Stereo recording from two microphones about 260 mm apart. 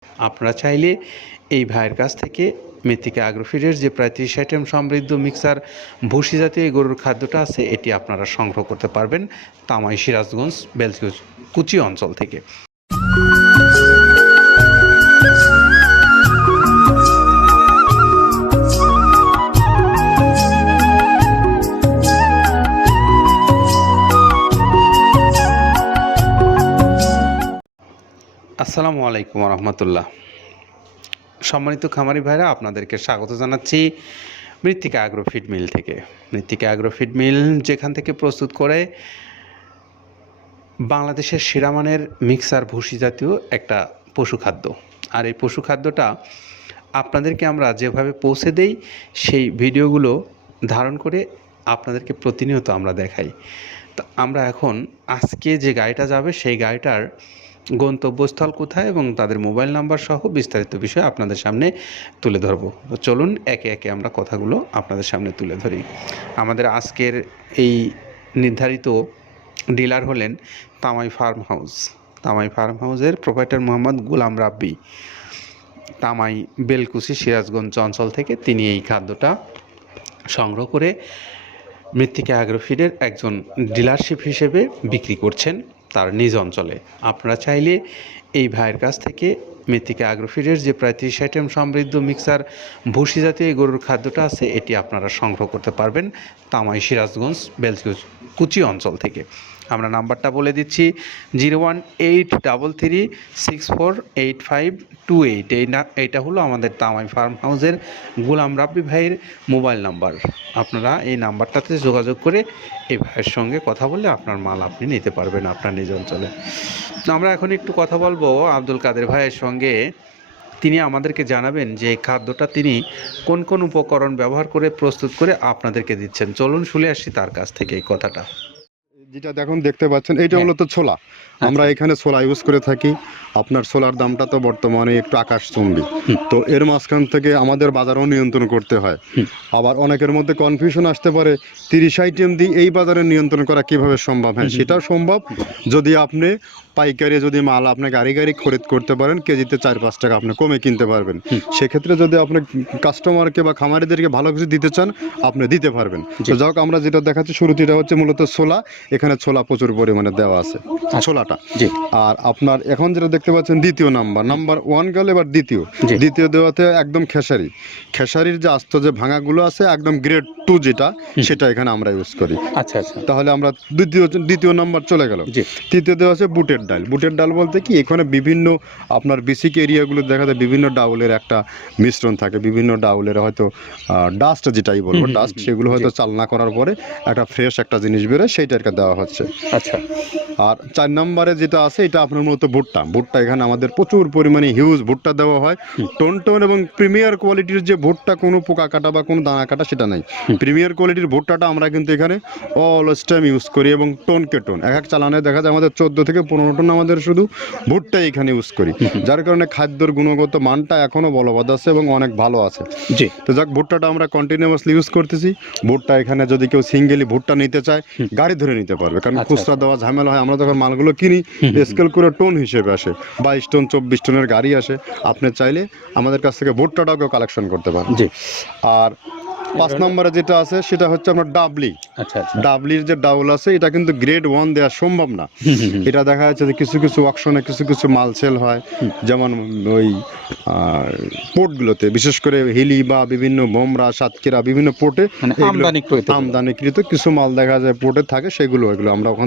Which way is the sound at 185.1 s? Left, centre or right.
Right.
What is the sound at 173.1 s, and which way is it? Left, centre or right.
Speech, right.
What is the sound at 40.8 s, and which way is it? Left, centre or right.
Speech, right.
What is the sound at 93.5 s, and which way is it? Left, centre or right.
Speech, right.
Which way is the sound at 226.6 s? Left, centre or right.
Right.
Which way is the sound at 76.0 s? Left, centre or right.
Right.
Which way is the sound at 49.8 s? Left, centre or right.
Right.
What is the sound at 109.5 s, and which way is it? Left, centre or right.
A man's voice, right.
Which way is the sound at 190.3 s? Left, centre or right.
Right.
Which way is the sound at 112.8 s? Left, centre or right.
Right.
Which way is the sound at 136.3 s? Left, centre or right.
Right.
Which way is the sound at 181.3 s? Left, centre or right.
Right.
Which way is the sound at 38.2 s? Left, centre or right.
Right.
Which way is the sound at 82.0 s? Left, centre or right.
Right.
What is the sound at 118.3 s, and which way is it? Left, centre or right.
Speech, right.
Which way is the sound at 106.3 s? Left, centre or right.
Right.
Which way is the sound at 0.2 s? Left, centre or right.
Right.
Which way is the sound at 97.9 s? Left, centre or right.
Right.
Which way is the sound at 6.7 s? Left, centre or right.
Right.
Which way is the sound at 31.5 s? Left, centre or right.
Right.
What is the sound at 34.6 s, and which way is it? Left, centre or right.
Speech, right.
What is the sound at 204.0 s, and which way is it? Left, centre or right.
Speech, right.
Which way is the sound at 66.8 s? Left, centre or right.
Right.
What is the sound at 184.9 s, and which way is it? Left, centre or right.
Speech, centre.